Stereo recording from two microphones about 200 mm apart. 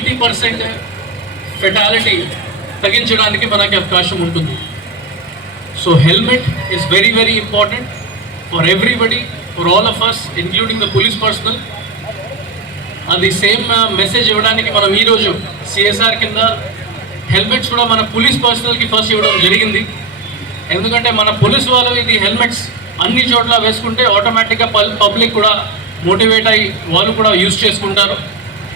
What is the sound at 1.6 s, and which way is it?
A man's voice, 70° left (ahead or behind).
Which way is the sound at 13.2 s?
70° left (ahead or behind).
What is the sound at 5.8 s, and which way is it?
A man's voice, 75° left (ahead or behind).